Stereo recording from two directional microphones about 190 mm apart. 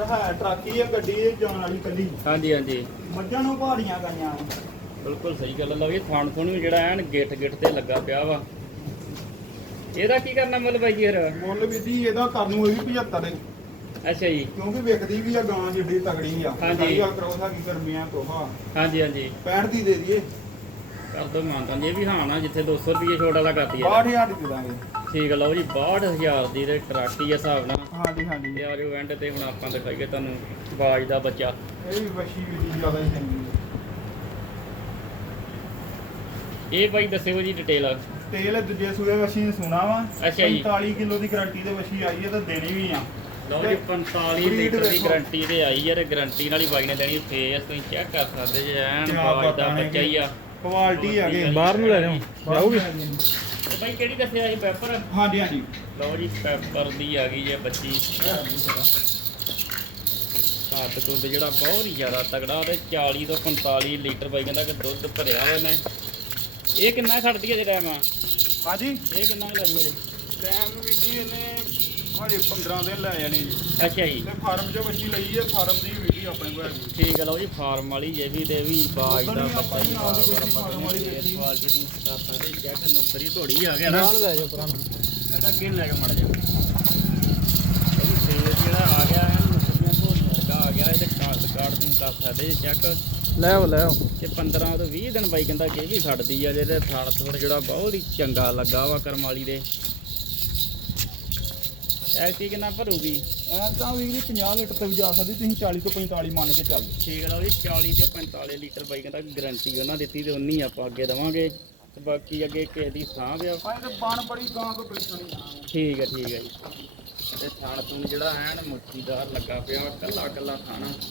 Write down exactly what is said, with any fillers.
ਹੈ ਟਰਾਕੀ ਆ ਗੱਡੀ ਜਾਣ ਵਾਲੀ ਕੱਲੀ। ਹਾਂਜੀ ਹਾਂਜੀ ਮੱਝਾਂ ਨੂੰ ਪਹਾੜੀਆਂ ਗਾਈਆਂ ਬਿਲਕੁਲ ਸਹੀ ਗੱਲ ਲਓ। ਇਹ ਥਾਣ ਥੁਣ ਵੀ ਜਿਹੜਾ ਐਨ ਗਿੱਠ ਗਿੱਠ ਤੇ ਲੱਗਾ ਪਿਆ ਵਾ। ਇਹਦਾ ਕੀ ਕਰਨਾ ਮੁੱਲ ਬਾਈ ਜੀ? ਫਿਰ ਮੁੱਲ ਵੀ ਜੀ ਇਹਦਾ ਕਰਨ ਨੂੰ ਇਹ ਵੀ ਪਝੱਤਰ। ਅੱਛਾ ਜੀ ਕਿਉਂਕਿ ਵਿਕਦੀ ਵੀ ਆ ਗਾਂ ਜਿੱਡੀ ਤਗੜੀ ਆ। ਹਾਂਜੀ ਕਰੋਸਾ ਕੀ ਗਰਮੀਆਂ ਤੋਹਾ। ਹਾਂਜੀ ਹਾਂਜੀ ਪੈਂਹਠ ਦੀ ਦੇ ਦਈਏ ਕਰ ਦੋ ਮੰਨਦਾ ਇਹ ਵੀ ਹਾਂ ਨਾ ਜਿੱਥੇ ਦੋ ਸੌ ਰੁਪਏ ਛੋਟ ਵਾਲਾ ਕਰਦੀ ਹੈ ਬਾਹਠ ਹਜ਼ਾਰ ਦੀ ਦੇ ਦਾਂਗੇ। ਠੀਕ ਲਓ ਜੀ ਬਾਹਠ ਹਜ਼ਾਰ ਦੀ ਤੇ ਟਰਾਕੀ ਦੇ ਹਿਸਾਬ ਨਾਲ। ਹਾਂਜੀ ਹਾਂਜੀ ਤੇ ਆ ਜਾਓ ਐਂਡ ਤੇ ਹੁਣ ਆਪਾਂ ਦਿਖਾਈਏ ਤੁਹਾਨੂੰ ਬਾਜ ਦਾ ਬੱਚਾ। ਇਹ ਵੀ ਵਸ਼ੀ ਵੀ ਜ਼ਿਆਦਾ ਹੀ ਚੰਗੀ। ਇਹ ਬਾਈ ਦੱਸਿਓ ਜੀ ਡਿਟੇਲ। ਤੇਲ ਦੂਜੇ ਸੂਏ ਵਸ਼ੀ ਨੇ ਸੁਣਾ ਵਾ। ਅੱਛਾ ਜੀ ਪੰਤਾਲੀ ਕਿਲੋ ਦੀ ਗਾਰੰਟੀ ਤੇ ਵਸ਼ੀ ਆਈ ਹੈ ਤਾਂ ਦੇਣੀ ਵੀ ਆ। ਲਓ ਜੀ ਪੰਤਾਲੀ ਲੀਟਰ ਦੀ ਗਾਰੰਟੀ ਤੇ ਆਈ ਹੈ ਤੇ ਗਾਰੰਟੀ ਨਾਲ ਹੀ ਬਾਈ ਨੇ ਦੇਣੀ। ਫੇਸ ਤੁਸੀਂ ਚੈੱਕ ਕਰ ਸਕਦੇ ਜੇ ਐਨ ਬਾਜ ਦਾ ਬੱਚਾ ਹੀ ਆ। ਕੁਆਲਿਟੀ ਆ ਗਈ ਬਾਹਰ ਨੂੰ ਲੈ ਜਾਓ ਜਾਊਗੀ ਬਾਈ। ਕਿਹੜੀ ਦੱਸਿਆ ਸੀ ਪੈਪਰ? ਹਾਂਜੀ ਹਾਂਜੀ ਲਓ ਜੀ ਪੈਪਰ ਦੀ ਆ ਗਈ ਜੇ ਬੱਚੀ। ਘੱਟ ਦੁੱਧ ਜਿਹੜਾ ਬਹੁਤ ਹੀ ਜ਼ਿਆਦਾ ਤਗੜਾ ਤੇ ਚਾਲੀ ਤੋਂ ਪੰਤਾਲੀ ਲੀਟਰ ਬਾਈ ਕਹਿੰਦਾ ਕਿ ਦੁੱਧ ਭਰਿਆ ਹੋਇਆ ਨੇ। ਇਹ ਕਿੰਨਾ ਛੱਡਦੀ ਹੈ ਜੇ ਟਾਈਮ? ਹਾਂਜੀ ਇਹ ਕਿੰਨਾ ਲੱਗਦਾ ਜੀ ਟਾਈਮ ਵੀ ਜੀ? ਇਹਨੇ ਹਜੇ ਪੰਦਰਾਂ ਦਿਨ ਲੈ ਜਾਣੇ ਜੀ। ਅੱਛਾ ਜੀ ਤੇ ਫਾਰਮ ਚੋਂ ਬੱਚੀ ਲਈ ਹੈ। ਫਾਰਮ ਦੀ ਵੀਡੀਓ ਆਪਣੇ ਕੋਲ ਹੈਗੀ। ਠੀਕ ਹੈ ਲਓ ਜੀ ਫਾਰਮ ਵਾਲੀ ਜੇ ਵੀ ਤੇ ਵੀ ਬਾਜ ਦਾ ਬੱਚਾ ਜੀ। ਫਾਰਮ ਵਾਲੀ ਇਸ ਕੁਆਲਿਟੀ ਦੀ ਕਰ ਸਕਦੇ ਚੈੱਕ ਨੁਕਰੀ ਢੋੜੀ ਆ ਗਿਆ ਨਾਲ ਲੈ ਜਾਓ ਪੁਰਾਣਾ। ਇਹਦਾ ਅੱਗੇ ਲੈ ਜਾਓ ਮੜ ਜਾ ਇਹ ਫੇਰ ਜਿਹੜਾ ਆ ਗਿਆ ਹੈ ਨੁਕਰੀਆਂ ਢੋੜੀਆਂ ਵਰਗਾ ਆ ਗਿਆ। ਇਹਦੇ ਕਾਰਡ ਕਾਰਡ ਤੁਸੀਂ ਕਰ ਸਕਦੇ ਚੈੱਕ ਲੈ ਆਓ ਲੈ ਆਓ। ਤੇ ਪੰਦਰਾਂ ਤੋਂ ਵੀਹ ਦਿਨ ਬਾਈ ਕਹਿੰਦਾ ਕਿ ਵੀ ਛੱਡਦੀ ਆ। ਜਿਹਦੇ ਥਾਲ ਥੋੜ ਜਿਹੜਾ ਬਹੁਤ ਹੀ ਚੰਗਾ ਲੱਗਾ ਵਾ ਕਰਮਾਲੀ ਦੇ। ਐਸੀ ਕਿੰਨਾ ਭਰੂਗੀ? ਐ ਤਾਂ ਵੀ ਪੰਜਾਹ ਲੀਟਰ ਤੇ ਵੀ ਜਾ ਸਕਦੀ। ਤੁਸੀਂ ਚਾਲੀ ਤੋਂ ਪੰਤਾਲੀ ਮੰਨ ਕੇ ਚੱਲ। ਠੀਕ ਹੈ ਲਓ ਜੀ ਚਾਲੀ ਤੇ ਪੰਤਾਲੀ ਲੀਟਰ ਬਾਈ ਕਹਿੰਦਾ ਗਾਰੰਟੀ ਉਹਨਾਂ ਦਿੱਤੀ ਤੇ ਉਨੀ ਆਪਾਂ ਅੱਗੇ ਦੇਵਾਂਗੇ। ਤੇ ਬਾਕੀ ਅੱਗੇ ਕਿਸੇ ਦੀ ਸਾਂਭ ਆ ਬਣ ਬੜੀ ਗਾਂ ਤੋਂ ਬੈਠਣੀ। ਠੀਕ ਹੈ ਠੀਕ ਹੈ ਜੀ ਤੇ ਥਾਣ ਥੂਣ ਜਿਹੜਾ ਐਨ ਮੁੱਠੀਦਾਰ ਲੱਗਾ ਪਿਆ ਕੱਲਾ ਕੱਲਾ ਖਾਣਾ।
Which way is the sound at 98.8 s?
60° right (ahead or behind).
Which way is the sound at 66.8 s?
35° right (ahead or behind).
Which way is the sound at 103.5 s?
25° right (ahead or behind).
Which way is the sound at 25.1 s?
50° right (ahead or behind).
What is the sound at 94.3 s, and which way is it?
Speech, 50° right (ahead or behind).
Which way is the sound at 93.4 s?
10° right (ahead or behind).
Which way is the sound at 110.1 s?
60° right (ahead or behind).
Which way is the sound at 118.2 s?
65° right (ahead or behind).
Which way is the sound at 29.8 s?
75° right (ahead or behind).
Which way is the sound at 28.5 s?
65° right (ahead or behind).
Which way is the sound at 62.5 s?
35° right (ahead or behind).